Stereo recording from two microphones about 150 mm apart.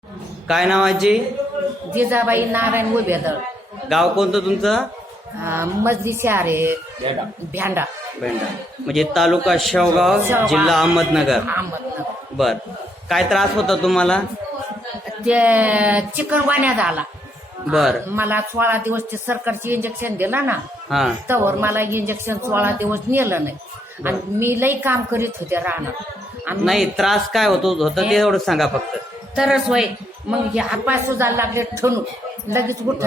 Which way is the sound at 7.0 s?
30° right (ahead or behind).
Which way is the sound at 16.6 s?
10° right (ahead or behind).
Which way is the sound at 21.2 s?
15° right (ahead or behind).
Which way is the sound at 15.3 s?
10° right (ahead or behind).